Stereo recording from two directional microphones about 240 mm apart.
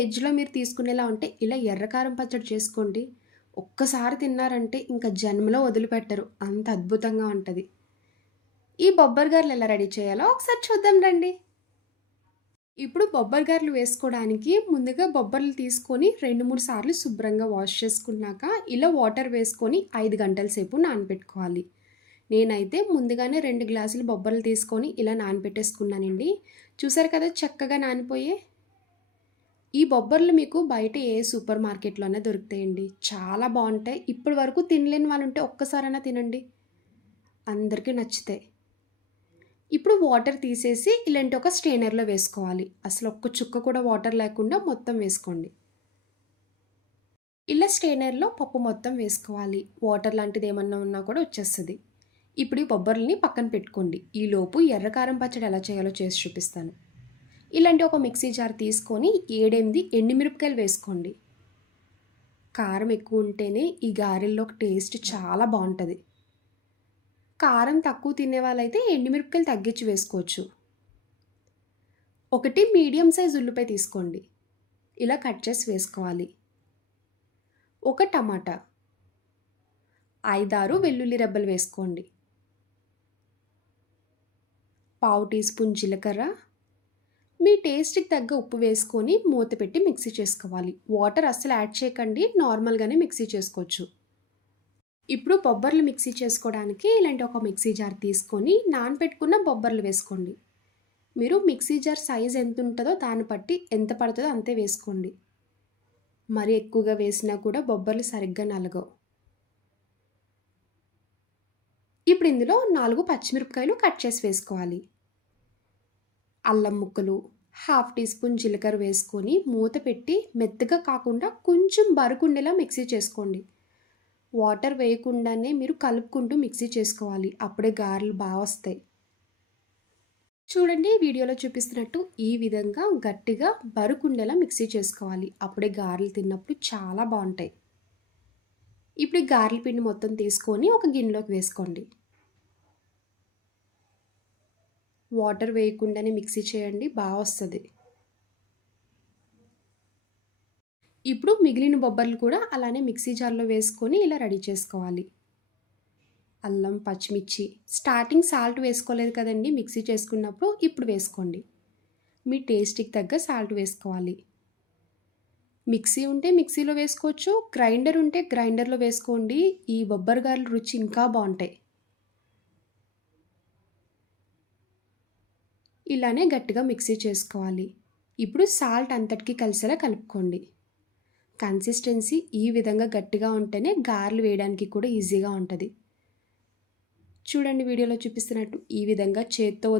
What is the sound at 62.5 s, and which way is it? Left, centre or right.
Speech, left.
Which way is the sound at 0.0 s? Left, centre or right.
Left.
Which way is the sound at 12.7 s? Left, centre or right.
Left.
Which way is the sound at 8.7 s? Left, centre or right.
Left.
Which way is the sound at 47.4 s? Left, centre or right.
Left.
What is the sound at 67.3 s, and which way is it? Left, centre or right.
Speech, left.